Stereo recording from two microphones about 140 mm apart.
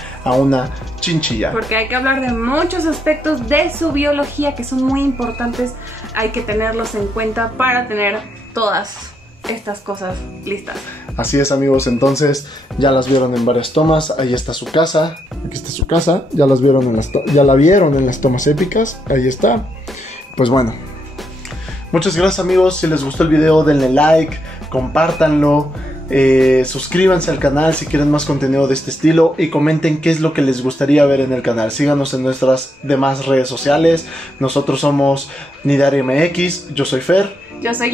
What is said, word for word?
a una chinchilla. Porque hay que hablar de muchos aspectos de su biología que son muy importantes, hay que tenerlos en cuenta para tener todas estas cosas listas. Así es, amigos, entonces ya las vieron en varias tomas. Ahí está su casa, aquí está su casa, ya las vieron en las ya la vieron en las tomas épicas, ahí está. Pues bueno, muchas gracias, amigos. Si les gustó el video, denle like, compártanlo. Eh, suscríbanse al canal si quieren más contenido de este estilo y comenten qué es lo que les gustaría ver en el canal. Síganos en nuestras demás redes sociales. Nosotros somos Nidari M X, yo soy Fer. Yo soy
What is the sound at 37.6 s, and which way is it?
Speech, 10° right (ahead or behind).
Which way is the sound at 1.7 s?
15° right (ahead or behind).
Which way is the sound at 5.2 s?
Centre (ahead or behind).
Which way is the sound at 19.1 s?
65° left (ahead or behind).